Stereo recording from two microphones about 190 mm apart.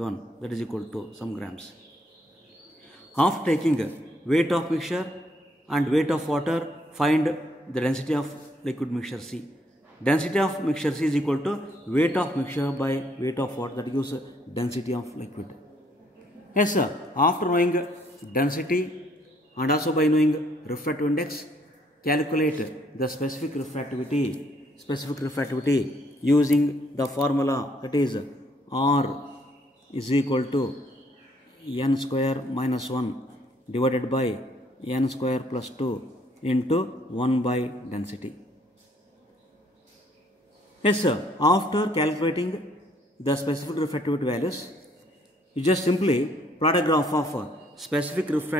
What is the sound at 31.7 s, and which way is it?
A man's voice, 30° left (ahead or behind).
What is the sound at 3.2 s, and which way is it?
A man's voice, 5° left (ahead or behind).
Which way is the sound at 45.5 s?
35° left (ahead or behind).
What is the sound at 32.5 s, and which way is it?
A man's voice, 35° left (ahead or behind).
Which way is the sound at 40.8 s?
25° left (ahead or behind).